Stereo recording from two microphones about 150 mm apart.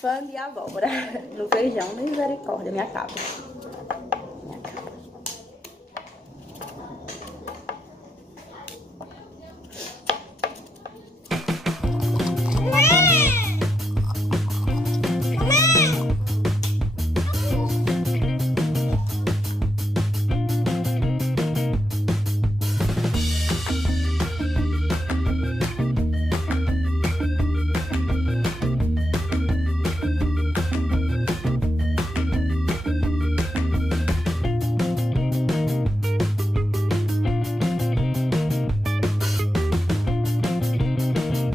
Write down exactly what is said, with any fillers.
Fã de abóbora no feijão, misericórdia, minha cabra. Minha cabra.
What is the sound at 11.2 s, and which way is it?
Music, centre (ahead or behind).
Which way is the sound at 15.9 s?
Centre (ahead or behind).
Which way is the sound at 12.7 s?
20° left (ahead or behind).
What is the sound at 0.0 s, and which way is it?
A woman's voice, centre (ahead or behind).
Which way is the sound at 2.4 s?
Centre (ahead or behind).